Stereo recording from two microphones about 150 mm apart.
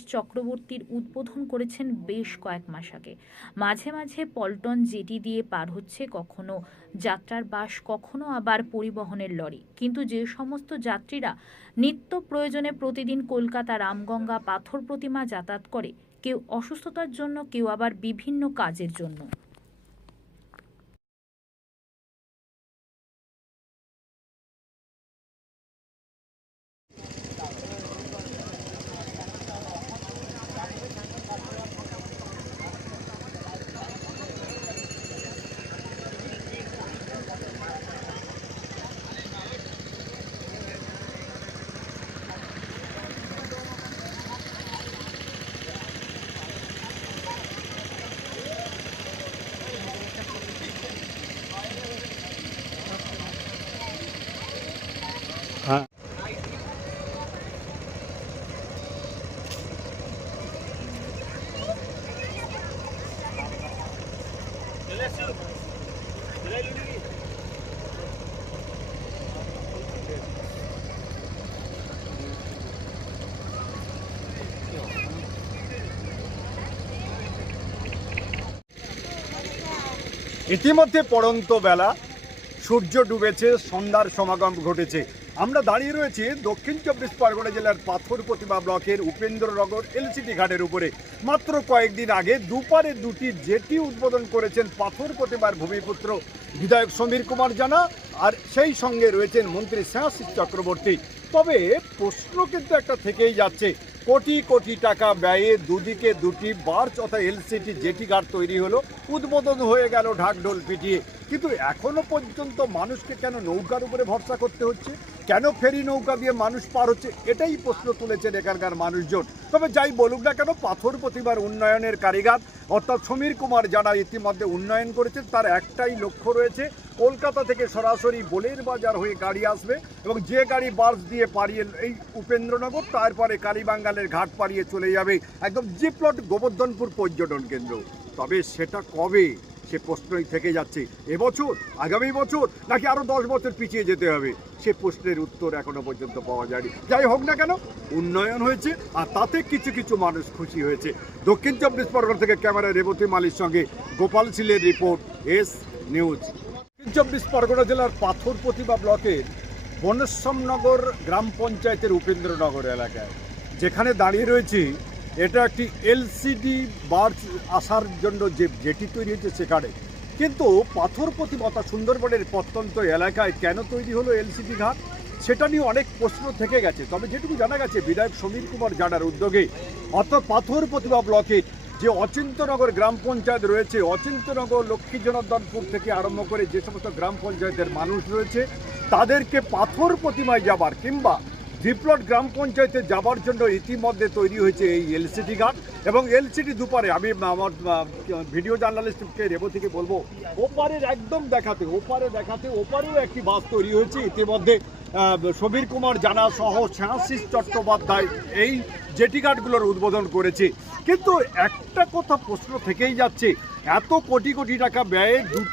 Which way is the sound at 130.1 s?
20° left (ahead or behind).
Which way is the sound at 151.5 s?
5° left (ahead or behind).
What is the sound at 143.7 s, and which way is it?
Speech, 5° left (ahead or behind).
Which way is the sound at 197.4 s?
20° left (ahead or behind).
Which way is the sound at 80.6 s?
25° left (ahead or behind).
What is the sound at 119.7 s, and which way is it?
Speech, 20° left (ahead or behind).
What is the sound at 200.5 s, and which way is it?
Speech, 35° right (ahead or behind).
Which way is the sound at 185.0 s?
10° left (ahead or behind).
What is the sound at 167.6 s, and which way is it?
Speech, 20° left (ahead or behind).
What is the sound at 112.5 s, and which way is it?
Speech, 30° left (ahead or behind).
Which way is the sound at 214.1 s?
25° left (ahead or behind).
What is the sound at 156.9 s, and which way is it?
Speech, 25° left (ahead or behind).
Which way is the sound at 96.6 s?
30° left (ahead or behind).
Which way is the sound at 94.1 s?
10° left (ahead or behind).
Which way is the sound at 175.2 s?
15° left (ahead or behind).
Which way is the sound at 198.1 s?
5° left (ahead or behind).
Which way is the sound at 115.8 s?
10° left (ahead or behind).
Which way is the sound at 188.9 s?
10° left (ahead or behind).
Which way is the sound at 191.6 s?
15° left (ahead or behind).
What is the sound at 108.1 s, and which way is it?
Speech, 30° left (ahead or behind).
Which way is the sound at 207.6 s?
15° right (ahead or behind).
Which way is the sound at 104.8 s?
25° left (ahead or behind).